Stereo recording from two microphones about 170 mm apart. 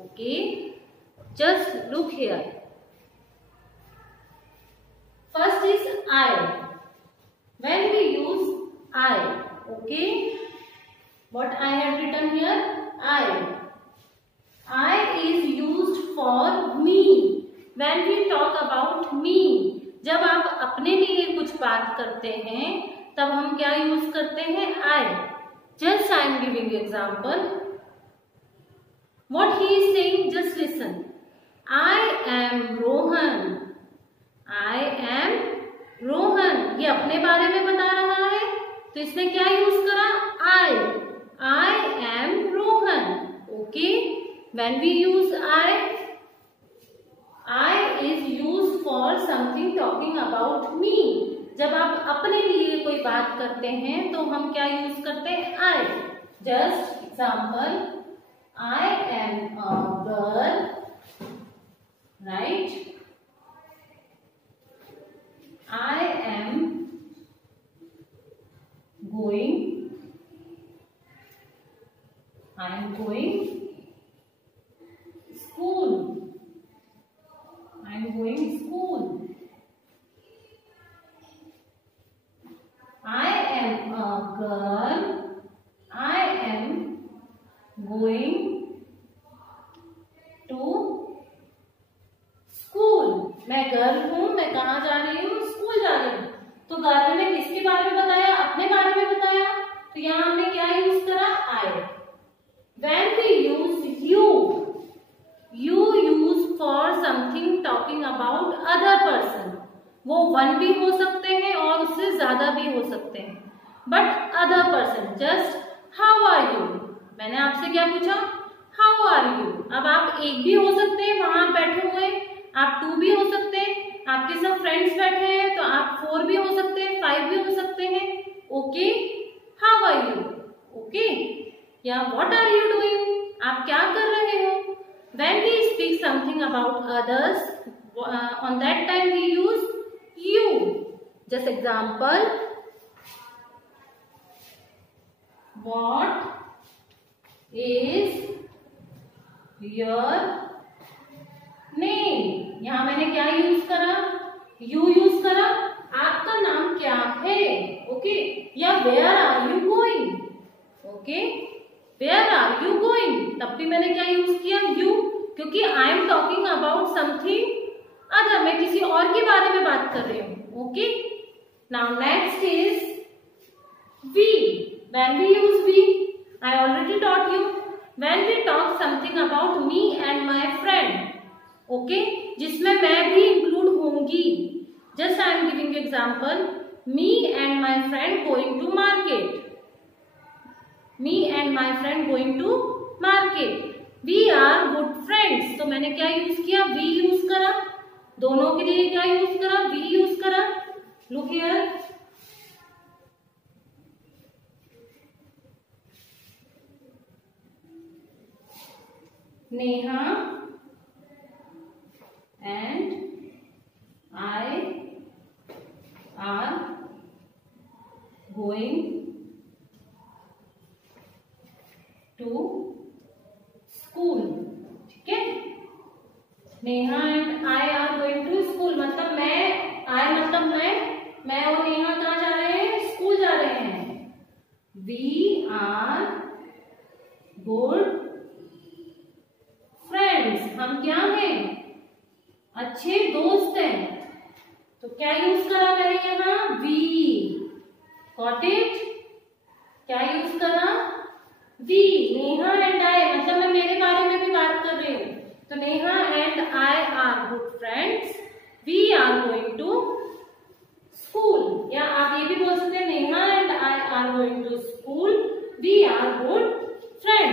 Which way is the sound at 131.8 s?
Centre (ahead or behind).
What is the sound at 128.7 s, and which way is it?
A woman's voice, centre (ahead or behind).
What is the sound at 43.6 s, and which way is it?
A woman's voice, centre (ahead or behind).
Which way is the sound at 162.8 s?
Centre (ahead or behind).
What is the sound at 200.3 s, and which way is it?
A woman's voice, centre (ahead or behind).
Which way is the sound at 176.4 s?
10° left (ahead or behind).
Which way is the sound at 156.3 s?
25° left (ahead or behind).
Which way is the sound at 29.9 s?
Centre (ahead or behind).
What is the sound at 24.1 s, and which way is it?
A woman's voice, centre (ahead or behind).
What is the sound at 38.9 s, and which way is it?
A woman's voice, centre (ahead or behind).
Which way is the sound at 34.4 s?
Centre (ahead or behind).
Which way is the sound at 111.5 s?
Centre (ahead or behind).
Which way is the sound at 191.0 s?
Centre (ahead or behind).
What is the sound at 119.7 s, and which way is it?
A woman's voice, centre (ahead or behind).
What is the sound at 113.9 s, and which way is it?
A woman's voice, centre (ahead or behind).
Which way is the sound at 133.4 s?
Centre (ahead or behind).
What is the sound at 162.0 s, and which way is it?
A woman's voice, centre (ahead or behind).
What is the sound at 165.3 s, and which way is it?
A woman's voice, centre (ahead or behind).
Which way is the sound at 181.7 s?
Centre (ahead or behind).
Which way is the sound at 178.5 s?
Centre (ahead or behind).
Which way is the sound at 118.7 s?
Centre (ahead or behind).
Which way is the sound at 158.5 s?
25° left (ahead or behind).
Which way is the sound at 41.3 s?
Centre (ahead or behind).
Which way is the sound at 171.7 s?
Centre (ahead or behind).